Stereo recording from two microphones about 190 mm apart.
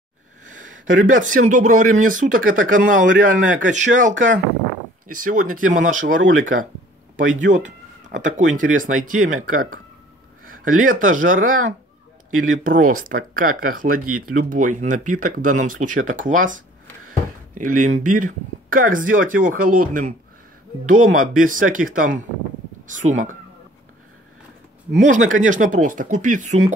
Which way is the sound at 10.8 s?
45° right (ahead or behind).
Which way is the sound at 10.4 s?
45° right (ahead or behind).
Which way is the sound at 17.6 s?
45° right (ahead or behind).